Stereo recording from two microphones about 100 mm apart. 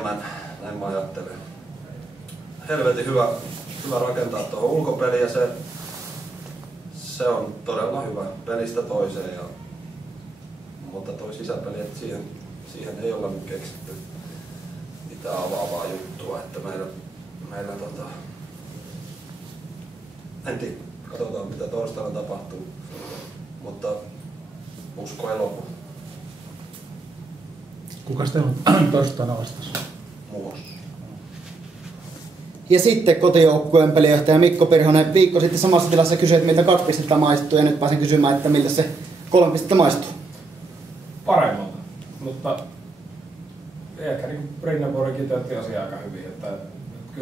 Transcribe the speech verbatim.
Näin mä ajattelen. Helvetin hyvä, hyvä rakentaa tuohon ulkopeliin ja se, se on todella hyvä pelistä toiseen. Ja, mutta toi sisäpeli, että siihen, siihen ei olla nyt keksitty mitään avaavaa juttua. Että meillä, meillä tota, en tiedä, katsotaan mitä torstaina tapahtuu, mutta usko elokuun. Kukas teillä on torstaina vastassa? Muos. Ja sitten kotijoukkueen pelijohtaja Mikko Pirhonen viikko sitten samassa tilassa kysyi, että miltä kaksi pistettä maistuu, ja nyt pääsen kysymään, että miltä se kolme pistettä maistuu. Paremmalta, mutta ehkä niin Brinneborg kiteytti asiaa aika hyvin, että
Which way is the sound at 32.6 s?
70° right (ahead or behind).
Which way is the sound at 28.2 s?
45° right (ahead or behind).